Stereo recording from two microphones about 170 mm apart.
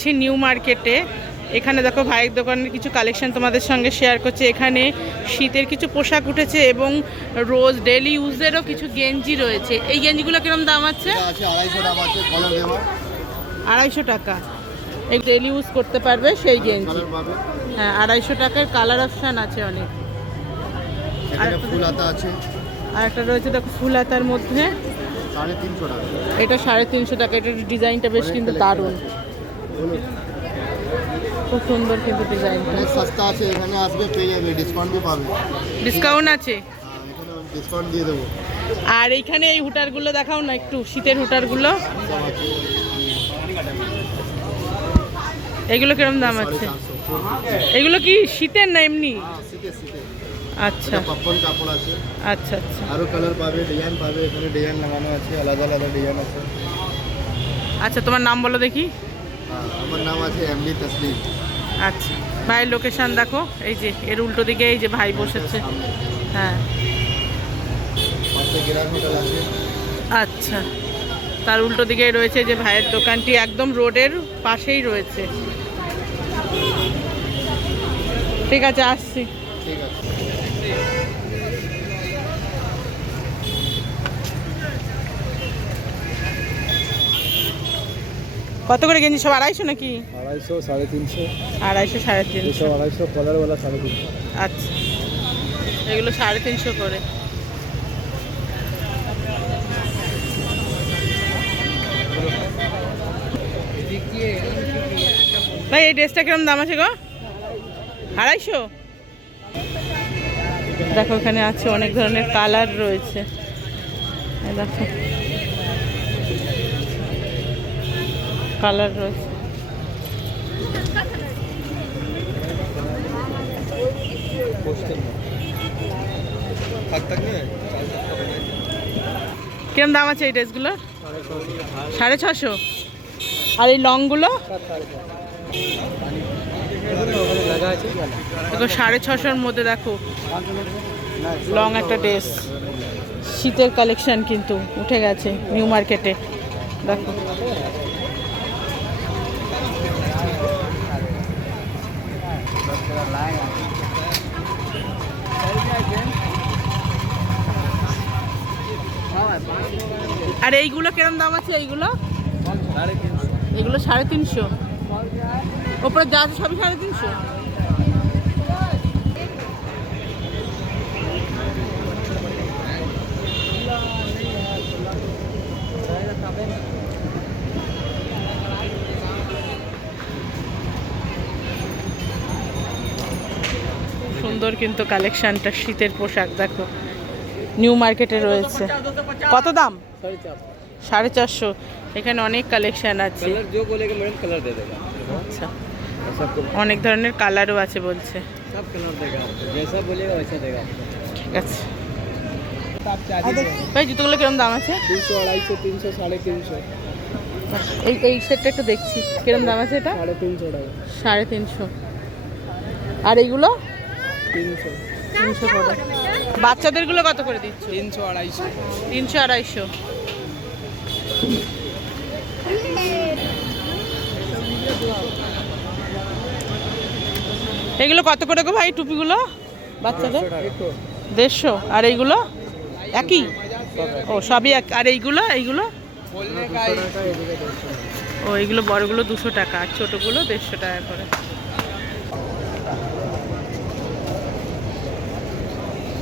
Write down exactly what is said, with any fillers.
New মার্কেটে এখানে দেখো ভাইয়ের দোকানের কিছু কালেকশন তোমাদের সঙ্গে শেয়ার করছে। এখানে শীতের কিছু পোশাক উঠেছে এবং রোজ ডেলি ইউজেরও কিছু গেঞ্জি রয়েছে। এই গেঞ্জিগুলো কিরকম দাম আছে? আড়াইশো টাকা। এই ডেলি ইউজ করতে পারবে সেই গেঞ্জি। হ্যাঁ, আড়াইশো টাকার কালার অপশান আছে অনেক। আর একটা রয়েছে দেখো ফুল হাতার মধ্যে, এটা সাড়ে তিনশো টাকা। এটা ডিজাইনটা বেশ কিন্তু দারুণ, খুব সুন্দর কিন্তু ডিজাইন, অনেক সস্তা আছে। এখানে আসবে পেয়ে যাবে, ডিসকাউন্টও পাবে। ডিসকাউন্ট আছে? হ্যাঁ, এখানে ডিসকাউন্ট দিয়ে দেবো। আর এইখানে এই হুটারগুলো দেখাও না একটু, শীতের হুটারগুলো। এগুলো কিরকম দাম আছে? এগুলো কি শীতের না এমনি? আচ্ছা, পপকর্ন কাপড় আছে। আচ্ছা আচ্ছা, আরো কালার পাবে, ডিজাইন পাবে। এখানে ডিজাইন লাগানো আছে, আলাদা আলাদা ডিজাইন আছে। আচ্ছা, তোমার নাম বলো দেখি। আমার নাম আছে এমডি তসলিম। আচ্ছা, ভাই লোকেশন দেখো, এই যে এর উল্টো দিকে এই যে ভাই বসেছে। হ্যাঁ, আচ্ছা, তার উল্টো দিকে রয়েছে যে ভাইয়ের দোকানটি, একদম রোডের পাশেই রয়েছে। ঠিক আছে, আসছি। ঠিক আছে। কত করে গেঞ্জি? সব আড়াইশো নাকি? আড়াইশো, সাড়ে তিনশো। আড়াইশো, সাড়ে তিনশো। আড়াইশো কলারওয়ালা সাড়ে তিনশো। আচ্ছা, এগুলো সাড়ে তিনশো করে। ভাই এই ড্রেসটা কিরকম দাম আছে গো? আড়াইশো। দেখো এখানে আছে অনেক ধরনের কালার রয়েছে। দেখো কালার রয়েছে। কিরকম দাম আছে এই ড্রেসগুলোর? সাড়ে ছশো। আর এই লংগুলো দেখো সাড়ে ছশোর মধ্যে। দেখো লং একটা ড্রেস, শীতের কালেকশন কিন্তু উঠে গেছে নিউ মার্কেটে। দেখো আর এইগুলো কিরকম দাম আছে? এইগুলো এগুলো সাড়ে তিনশো। ওপরে যা আছে সবই সাড়ে তিনশো। সুন্দর কিন্তু কালেকশনটা, শীতের পোশাক দেখো নিউ মার্কেটে রয়েছে। কত দাম? সাড়ে চারশো। এখানে অনেক কালেকশন আছে। আচ্ছা, অনেক ধরনের কালারও আছে বলছে। ঠিক আছে ভাই, জুতোগুলো কিরকম দাম আছে? দুশো, আড়াইশো, তিনশো, সাড়ে তিনশো। এই এই সেটটা একটু দেখছি, কিরকম দাম আছে এটা? সাড়ে তিনশো টাকা। সাড়ে তিনশো। আর এইগুলো তিনশো। তিনশো করে। বাচ্চাদেরগুলো কত করে দিচ্ছ? তিনশো, আড়াইশো। তিনশো, আড়াইশো। এগুলো কত করে গো ভাই টুপিগুলো বাচ্চাদের? দেড়শো। আর এইগুলো একই? ও সবই এক। আর এইগুলো এইগুলো ও এইগুলো বড়গুলো দুশো টাকা আর ছোটোগুলো দেড়শো টাকা করে।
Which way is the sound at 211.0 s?
25° right (ahead or behind).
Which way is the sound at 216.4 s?
10° right (ahead or behind).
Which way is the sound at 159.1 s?
65° left (ahead or behind).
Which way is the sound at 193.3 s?
90° left.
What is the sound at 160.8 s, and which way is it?
Speech, 15° right (ahead or behind).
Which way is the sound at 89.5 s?
15° left (ahead or behind).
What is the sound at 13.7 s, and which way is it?
Speech, 35° right (ahead or behind).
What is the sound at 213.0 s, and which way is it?
A woman's voice, 25° right (ahead or behind).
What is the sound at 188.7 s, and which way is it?
Speech, 85° left.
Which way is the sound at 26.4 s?
35° right (ahead or behind).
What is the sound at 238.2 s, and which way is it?
Speech, 5° left (ahead or behind).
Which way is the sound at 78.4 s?
5° right (ahead or behind).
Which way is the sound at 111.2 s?
10° left (ahead or behind).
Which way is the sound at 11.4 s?
45° left (ahead or behind).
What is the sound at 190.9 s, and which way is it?
Speech, 5° left (ahead or behind).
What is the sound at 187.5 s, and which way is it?
Speech, 25° left (ahead or behind).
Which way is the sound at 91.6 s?
15° left (ahead or behind).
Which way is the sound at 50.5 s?
5° left (ahead or behind).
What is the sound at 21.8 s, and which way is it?
Speech, 75° left (ahead or behind).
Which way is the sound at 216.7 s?
5° left (ahead or behind).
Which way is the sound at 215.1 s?
90° right.